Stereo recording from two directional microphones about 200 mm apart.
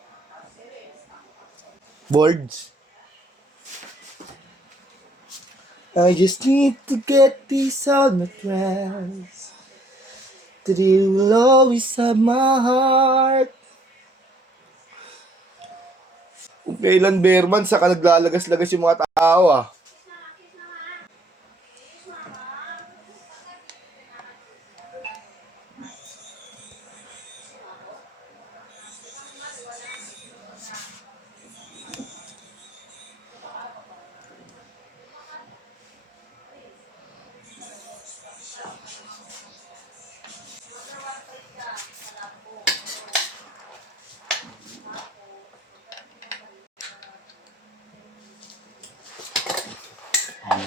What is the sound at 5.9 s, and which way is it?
Speech, 25° left (ahead or behind).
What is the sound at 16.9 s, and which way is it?
Speech, 10° right (ahead or behind).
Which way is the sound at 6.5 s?
5° left (ahead or behind).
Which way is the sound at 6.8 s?
10° right (ahead or behind).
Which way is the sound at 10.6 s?
15° right (ahead or behind).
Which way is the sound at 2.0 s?
20° right (ahead or behind).